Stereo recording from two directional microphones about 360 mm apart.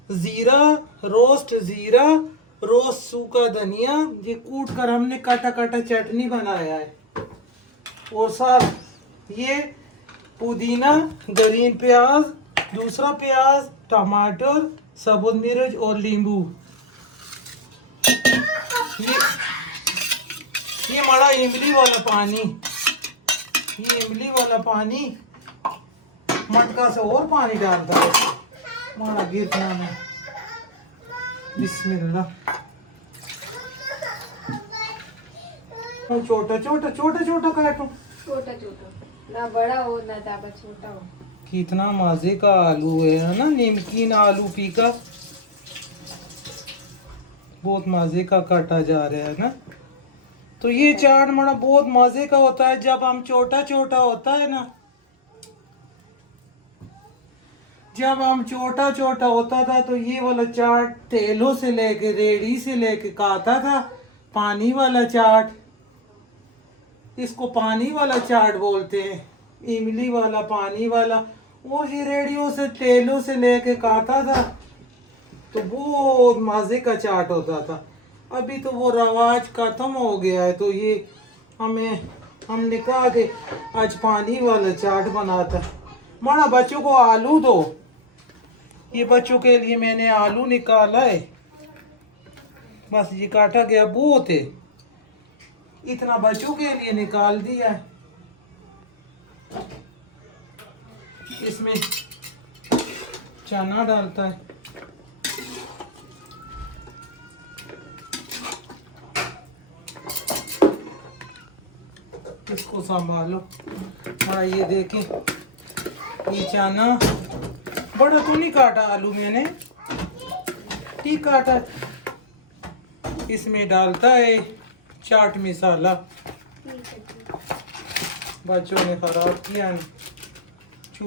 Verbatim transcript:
जीरा, रोस्ट जीरा, रोस्ट सूखा धनिया, ये कूट कर हमने काटा काटा चटनी बनाया है। और साथ ये पुदीना, ग्रीन प्याज, दूसरा प्याज, टमाटर, सबूत मिर्च और नींबू। ये ये हमारा इमली वाला पानी, ये इमली वाला पानी मटका से और पानी डालता है हमारा गिरना में। बिस्मिल्लाह। छोटा छोटा छोटा छोटा काटो, छोटा छोटा, ना बड़ा हो ना ज्यादा छोटा हो। कितना मजे का आलू है ना, नमकीन आलू पीका, बहुत मजे का काटा जा रहा है ना। तो ये चाट हमारा बहुत मजे का होता है जब हम छोटा छोटा होता है ना, जब हम छोटा छोटा होता था तो ये वाला चाट तेलों से लेके रेड़ी से लेके खाता था। पानी वाला चाट, इसको पानी वाला चाट बोलते हैं, इमली वाला, पानी वाला। वो ये रेड़ियों से तेलों से लेके खाता था तो बहुत मजे का चाट होता था। अभी तो वो रवाज खत्म हो गया है, तो ये हमें हमने कहा कि आज पानी वाला चाट बनाता। माना बच्चों को आलू दो, ये बच्चों के लिए मैंने आलू निकाला है, बस ये काटा गया बहुत है, इतना बच्चों के लिए निकाल दिया है। इसमें चना डालता है, इसको संभालो। हाँ ये देखें, ये चना बड़ा तो नहीं काटा आलू मैंने, ठीक काटा। इसमें डालता है चाट मसाला, बच्चों ने खराब किया है।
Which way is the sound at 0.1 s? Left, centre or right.
Centre.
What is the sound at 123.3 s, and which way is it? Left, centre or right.
Speech, left.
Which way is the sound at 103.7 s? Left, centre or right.
Left.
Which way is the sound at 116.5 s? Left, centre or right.
Left.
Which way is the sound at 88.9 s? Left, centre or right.
Left.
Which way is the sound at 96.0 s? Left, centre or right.
Left.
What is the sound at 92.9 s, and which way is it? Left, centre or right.
A man's voice, left.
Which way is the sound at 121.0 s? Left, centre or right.
Left.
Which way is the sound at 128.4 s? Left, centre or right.
Left.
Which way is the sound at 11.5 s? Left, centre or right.
Centre.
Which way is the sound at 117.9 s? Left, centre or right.
Left.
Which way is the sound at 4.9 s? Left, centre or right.
Centre.